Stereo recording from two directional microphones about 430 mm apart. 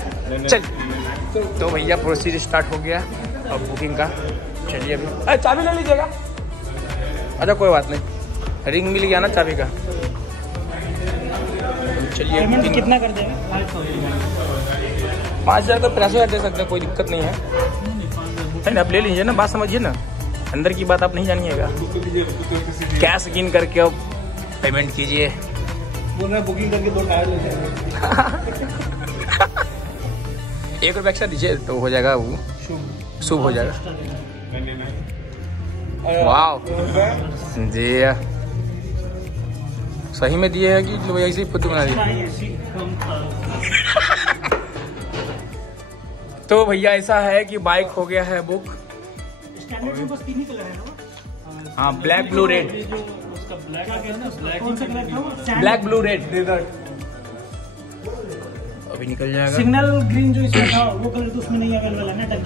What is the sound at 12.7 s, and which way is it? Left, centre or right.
Speech, centre.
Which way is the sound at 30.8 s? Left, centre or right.
Centre.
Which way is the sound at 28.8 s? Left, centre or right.
Centre.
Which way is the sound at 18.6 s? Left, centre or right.
Centre.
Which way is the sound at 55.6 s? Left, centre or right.
Centre.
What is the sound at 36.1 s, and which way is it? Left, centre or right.
Speech, centre.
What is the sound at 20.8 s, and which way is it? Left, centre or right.
Speech, centre.